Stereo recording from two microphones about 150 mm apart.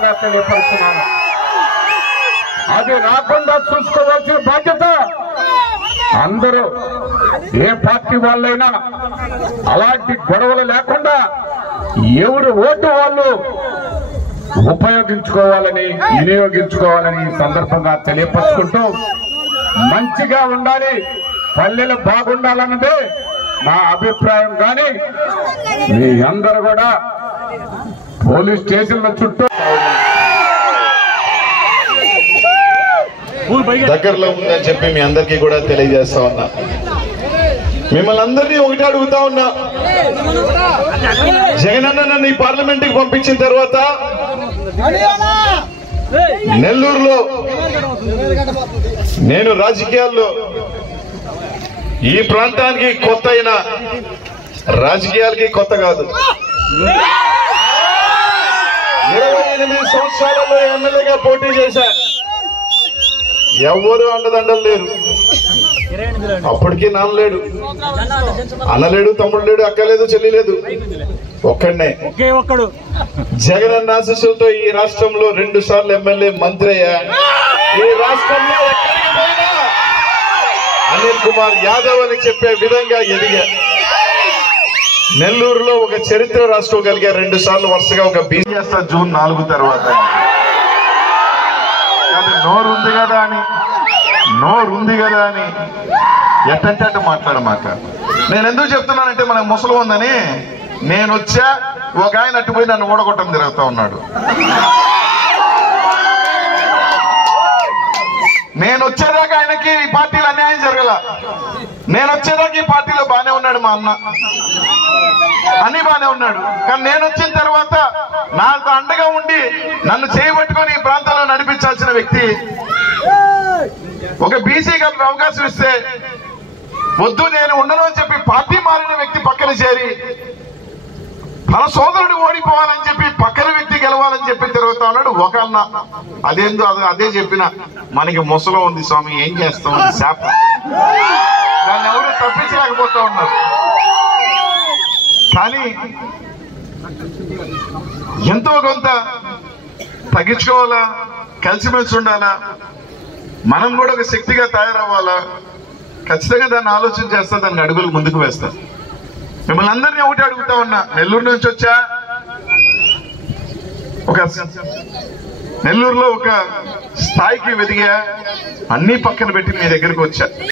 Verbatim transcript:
తెలియపరుస్తున్నాను. అది రాకుండా చూసుకోవాల్సిన బాధ్యత అందరూ, ఏ పార్టీ వాళ్ళైనా అలాంటి గొడవలు లేకుండా ఎవరు ఓటు వాళ్ళు ఉపయోగించుకోవాలని వినియోగించుకోవాలని ఈ సందర్భంగా తెలియపరుచుకుంటూ, మంచిగా ఉండాలి, పల్లెలు బాగుండాలన్నదే నా అభిప్రాయం. కానీ మీ అందరూ కూడా పోలీస్ స్టేషన్ల చుట్టూ దగ్గరలో ఉందని చెప్పి మీ అందరికీ కూడా తెలియజేస్తా ఉన్నా. మిమ్మల్ని అందరినీ ఒకటి అడుగుతా ఉన్నా, జగనన్న నన్ను ఈ పార్లమెంట్ కి పంపించిన తర్వాత నెల్లూరులో నేను రాజకీయాల్లో ఈ ప్రాంతానికి కొత్త అయినా రాజకీయాలకి కొత్త కాదు. ఇరవై ఎనిమిది సంవత్సరాలలో ఎమ్మెల్యేగా పోటీ చేశా, ఎవరు అండదండలు లేరు. అప్పటికీ నాన్న లేడు, అన్న లేడు, తమ్ముడు లేడు, అక్క లేదు, చెల్లి లేదు, ఒక్కడనే ఒక్కడు. జగనన్న ఆశీస్సులతో ఈ రాష్ట్రంలో రెండు సార్లు ఎమ్మెల్యే, మంత్రి అయ్యా. ఈ రాష్ట్రంలో ఎక్కడికి పోయినా అనిల్ కుమార్ యాదవ్ అని చెప్పే విధంగా ఎదిగా. నెల్లూరులో ఒక చరిత్ర రాసుకోగలిగా, రెండు సార్లు వరుసగా ఒక బీసీ చేస్తా జూన్ నాలుగు తర్వాత. నోరుంది కదా అని నోరుంది కదా అని ఎట్టంటే అట్ట మాట్లాడమాక. నేను ఎందుకు చెప్తున్నానంటే మనకు ముసలు ఉందని. నేను వచ్చా, ఒక ఆయన అట్టుపోయి నన్ను ఓడగొట్టం తిరుగుతా ఉన్నాడు. నేను వచ్చేదాకా ఆయనకి ఈ పార్టీలో అన్యాయం జరగల. నేను వచ్చేదాకా ఈ పార్టీలో బానే ఉన్నాడు మా అన్న, అన్ని బానే ఉన్నాడు. కానీ నేను వచ్చిన తర్వాత నాకు అండగా ఉండి నన్ను చేయబట్టుకొని ఈ ప్రాంతంలో నడిపించాల్సిన వ్యక్తి ఒక బీసీ గారికి అవకాశం ఇస్తే వద్దు నేను ఉండను అని చెప్పి పార్టీ మారిన వ్యక్తి పక్కన చేరి తన సోదరుడు ఓడిపోవాలని చెప్పి పక్కన వ్యక్తి గెలవాలని చెప్పి తిరుగుతా ఉన్నాడు ఒక అన్న. అదేందో అదే చెప్పిన మనకి ముసలో ఉంది స్వామి, ఏం చేస్తాం శాప, దాన్ని ఎవరు తప్పించలేకపోతా ఉన్నారు. కానీ ఎంతో కొంత తగ్గించుకోవాలా, కలిసిమెలిసి ఉండాలా, మనం కూడా ఒక శక్తిగా తయారవ్వాలా. ఖచ్చితంగా దాన్ని ఆలోచన చేస్తా, దాన్ని అడుగులు ముందుకు వేస్తా. మిమ్మల్ని అందరినీ ఒకటి అడుగుతా ఉన్నా, నెల్లూరు నుంచి వచ్చా, ఒక నెల్లూరులో ఒక స్థాయికి వెదిగా, అన్ని పక్కన పెట్టి మీ దగ్గరికి వచ్చా.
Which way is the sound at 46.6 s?
25° left (ahead or behind).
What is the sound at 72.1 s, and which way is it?
Speech, 40° right (ahead or behind).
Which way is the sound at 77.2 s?
10° left (ahead or behind).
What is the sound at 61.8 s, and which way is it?
Speech, 40° left (ahead or behind).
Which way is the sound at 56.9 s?
5° right (ahead or behind).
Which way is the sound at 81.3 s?
20° left (ahead or behind).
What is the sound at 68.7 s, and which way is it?
A man's voice, 20° left (ahead or behind).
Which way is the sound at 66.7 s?
20° left (ahead or behind).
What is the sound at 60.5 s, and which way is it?
A man's voice, 20° left (ahead or behind).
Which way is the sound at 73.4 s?
20° left (ahead or behind).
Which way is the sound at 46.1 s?
25° right (ahead or behind).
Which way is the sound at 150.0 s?
15° left (ahead or behind).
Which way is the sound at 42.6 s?
20° left (ahead or behind).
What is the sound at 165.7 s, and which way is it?
A man's voice, 15° left (ahead or behind).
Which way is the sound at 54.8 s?
20° left (ahead or behind).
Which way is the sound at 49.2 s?
25° left (ahead or behind).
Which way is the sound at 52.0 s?
20° left (ahead or behind).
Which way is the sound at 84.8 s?
20° left (ahead or behind).